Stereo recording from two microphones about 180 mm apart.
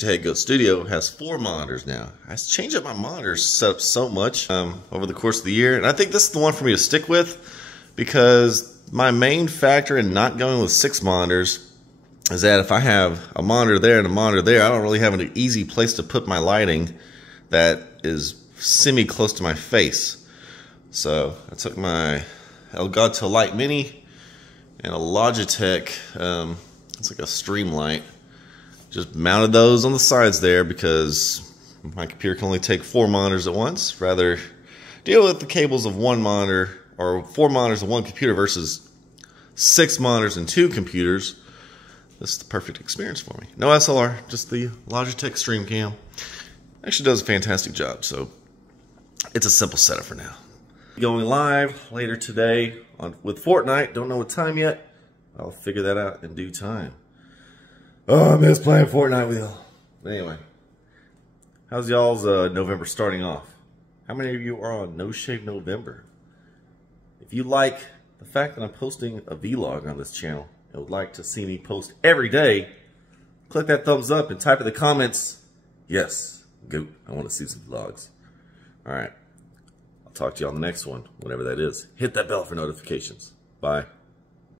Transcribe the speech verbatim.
HeadGoat Studio has four monitors now. I changed up my monitor setup so much um, over the course of the year, and I think this is the one for me to stick with, because my main factor in not going with six monitors is that if I have a monitor there and a monitor there, I don't really have an easy place to put my lighting that is semi close to my face. So I took my Elgato Light Mini and a Logitech, um, it's like a Streamlight. Just mounted those on the sides there because my computer can only take four monitors at once. Rather deal with the cables of one monitor, or four monitors and one computer versus six monitors and two computers. This is the perfect experience for me. No S L R, just the Logitech StreamCam. Actually does a fantastic job, so it's a simple setup for now. Going live later today on with Fortnite. Don't know what time yet. I'll figure that out in due time. Oh, I miss playing Fortnite with y'all. Anyway, how's y'all's uh, November starting off? How many of you are on No Shave November? If you like the fact that I'm posting a vlog on this channel and would like to see me post every day, click that thumbs up and type in the comments, yes, goat, I want to see some vlogs. All right, I'll talk to you on the next one, whenever that is. Hit that bell for notifications. Bye.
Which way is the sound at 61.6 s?
10° left (ahead or behind).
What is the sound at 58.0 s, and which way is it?
Speech, 15° left (ahead or behind).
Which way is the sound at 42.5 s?
Centre (ahead or behind).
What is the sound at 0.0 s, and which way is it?
Speech, 5° left (ahead or behind).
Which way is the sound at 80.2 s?
10° left (ahead or behind).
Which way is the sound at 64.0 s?
10° left (ahead or behind).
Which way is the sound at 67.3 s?
10° left (ahead or behind).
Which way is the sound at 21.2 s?
Centre (ahead or behind).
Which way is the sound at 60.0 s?
25° left (ahead or behind).